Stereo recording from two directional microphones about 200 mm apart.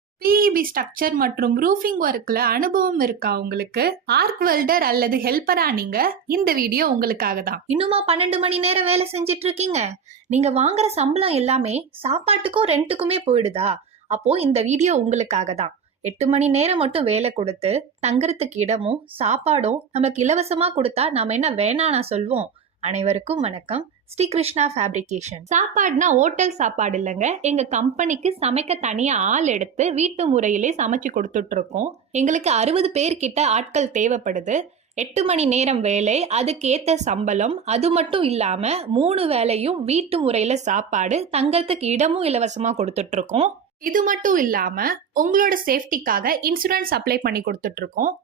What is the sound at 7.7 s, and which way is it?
A woman's voice, 25° right (ahead or behind).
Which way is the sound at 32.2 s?
35° right (ahead or behind).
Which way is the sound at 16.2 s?
35° right (ahead or behind).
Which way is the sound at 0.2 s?
45° right (ahead or behind).